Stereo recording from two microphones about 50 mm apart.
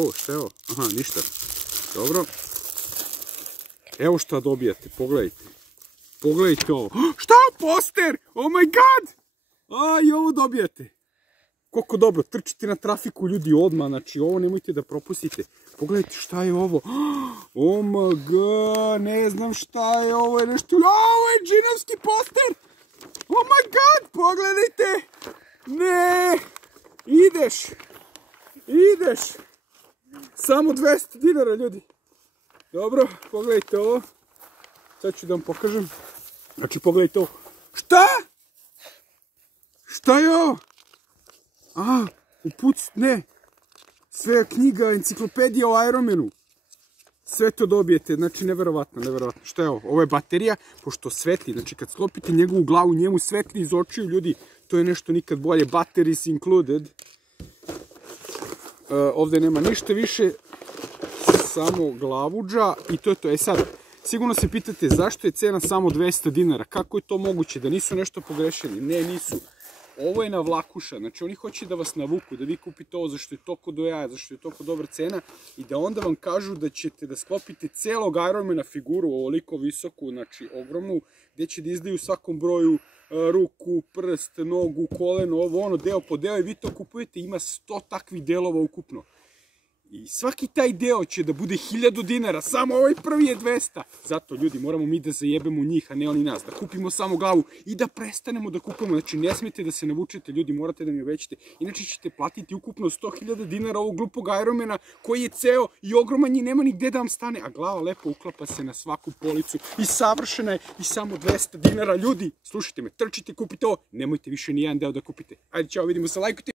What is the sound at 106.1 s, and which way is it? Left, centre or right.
Speech, right.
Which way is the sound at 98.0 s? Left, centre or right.
Centre.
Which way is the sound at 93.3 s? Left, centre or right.
Right.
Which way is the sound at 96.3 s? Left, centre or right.
Right.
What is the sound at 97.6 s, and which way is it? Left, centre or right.
Speech, centre.